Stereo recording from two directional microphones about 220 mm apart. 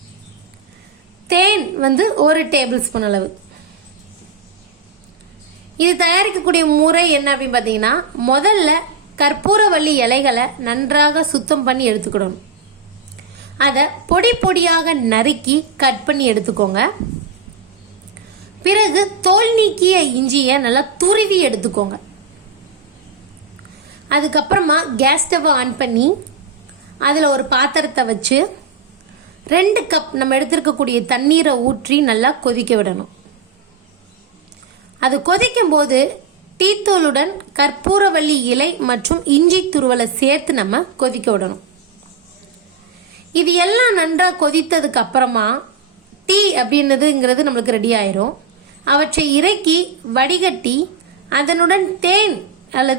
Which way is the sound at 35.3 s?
50° right (ahead or behind).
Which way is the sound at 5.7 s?
45° right (ahead or behind).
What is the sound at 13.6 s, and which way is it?
A woman's voice, 45° right (ahead or behind).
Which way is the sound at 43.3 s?
45° right (ahead or behind).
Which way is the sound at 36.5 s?
50° right (ahead or behind).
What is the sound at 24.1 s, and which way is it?
A woman's voice, 45° right (ahead or behind).